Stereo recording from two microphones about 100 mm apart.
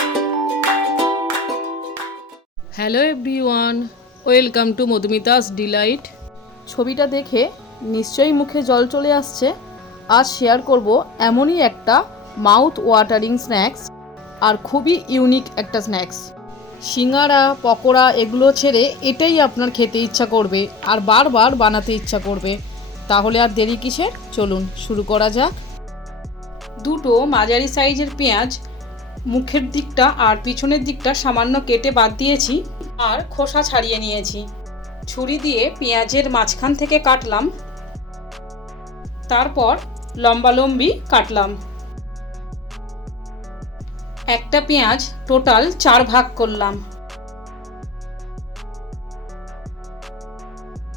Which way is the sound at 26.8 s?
45° left (ahead or behind).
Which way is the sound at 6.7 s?
40° left (ahead or behind).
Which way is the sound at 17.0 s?
45° left (ahead or behind).